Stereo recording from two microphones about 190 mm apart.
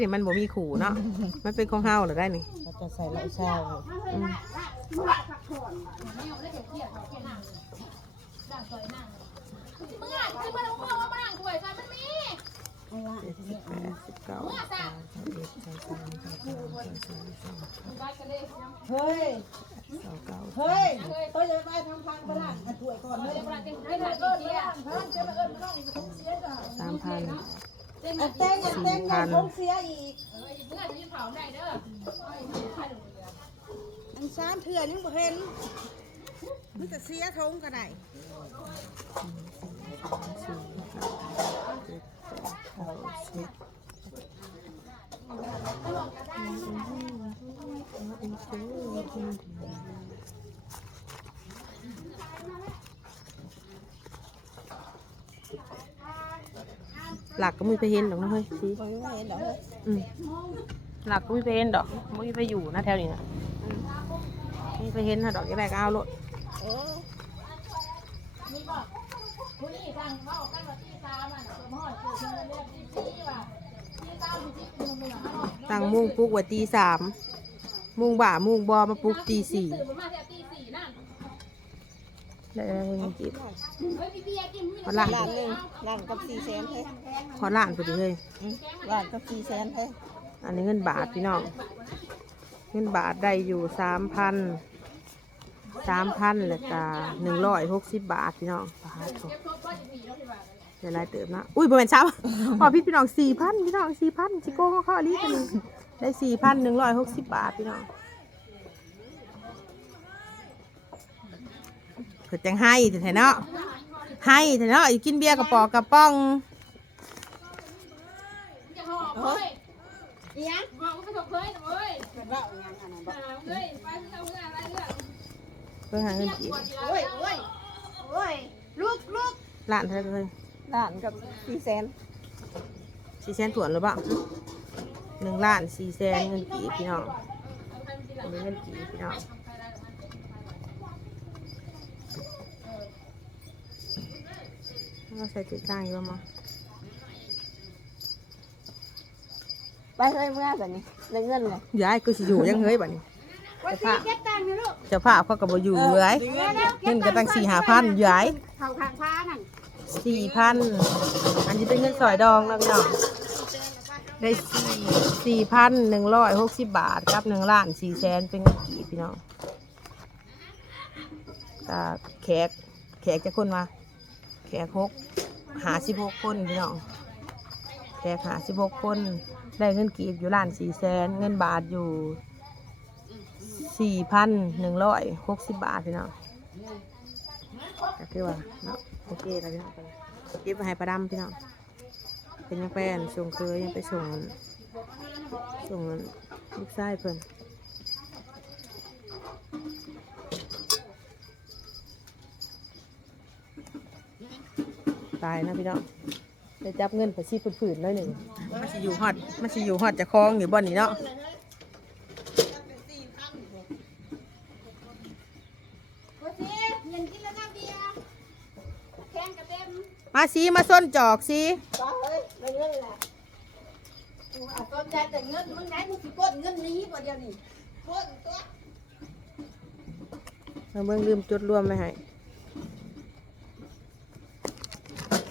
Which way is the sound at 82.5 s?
Centre (ahead or behind).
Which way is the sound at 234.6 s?
20° right (ahead or behind).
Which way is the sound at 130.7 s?
20° right (ahead or behind).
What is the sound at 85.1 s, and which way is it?
Speech, 35° right (ahead or behind).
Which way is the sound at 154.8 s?
Centre (ahead or behind).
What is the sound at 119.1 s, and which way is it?
A woman's voice, 25° right (ahead or behind).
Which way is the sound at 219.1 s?
30° left (ahead or behind).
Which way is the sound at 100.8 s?
5° left (ahead or behind).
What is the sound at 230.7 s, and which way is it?
Speech, centre (ahead or behind).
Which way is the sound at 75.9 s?
Centre (ahead or behind).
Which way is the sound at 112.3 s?
Centre (ahead or behind).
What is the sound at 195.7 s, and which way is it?
Speech, 5° left (ahead or behind).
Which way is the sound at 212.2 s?
35° left (ahead or behind).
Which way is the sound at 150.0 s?
20° right (ahead or behind).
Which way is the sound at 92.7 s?
5° left (ahead or behind).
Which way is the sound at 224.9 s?
15° left (ahead or behind).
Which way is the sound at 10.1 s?
15° left (ahead or behind).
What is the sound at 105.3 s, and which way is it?
A woman's voice, 20° right (ahead or behind).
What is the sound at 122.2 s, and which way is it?
Speech, 30° left (ahead or behind).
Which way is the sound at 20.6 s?
25° left (ahead or behind).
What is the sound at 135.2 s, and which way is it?
Speech, centre (ahead or behind).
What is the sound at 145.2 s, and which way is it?
Speech, centre (ahead or behind).